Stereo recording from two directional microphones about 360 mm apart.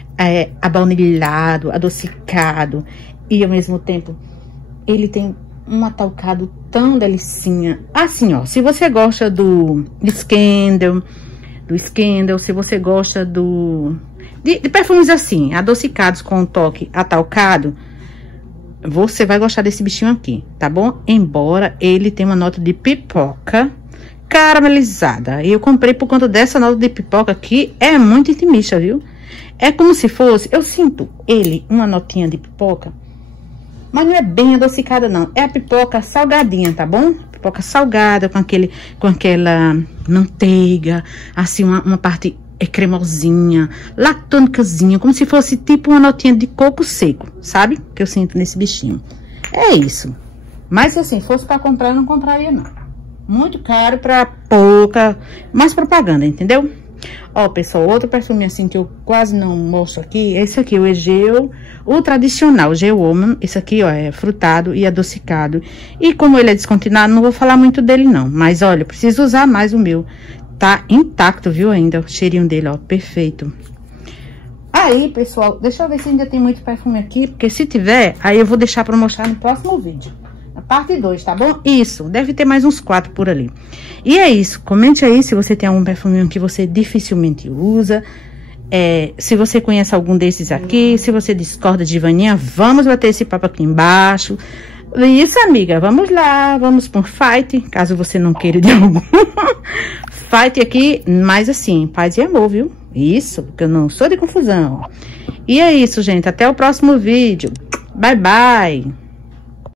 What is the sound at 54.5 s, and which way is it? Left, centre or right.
A woman's voice, centre.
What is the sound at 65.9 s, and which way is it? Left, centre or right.
Speech, centre.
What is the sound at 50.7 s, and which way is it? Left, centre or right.
Speech, centre.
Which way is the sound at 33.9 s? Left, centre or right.
Centre.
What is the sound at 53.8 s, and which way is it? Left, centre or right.
A woman's voice, centre.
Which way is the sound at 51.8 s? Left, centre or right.
Left.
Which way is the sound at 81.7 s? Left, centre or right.
Centre.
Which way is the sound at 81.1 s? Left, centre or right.
Left.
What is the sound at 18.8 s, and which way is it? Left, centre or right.
A woman's voice, centre.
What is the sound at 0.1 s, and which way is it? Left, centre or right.
A woman's voice, centre.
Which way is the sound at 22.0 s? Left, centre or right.
Centre.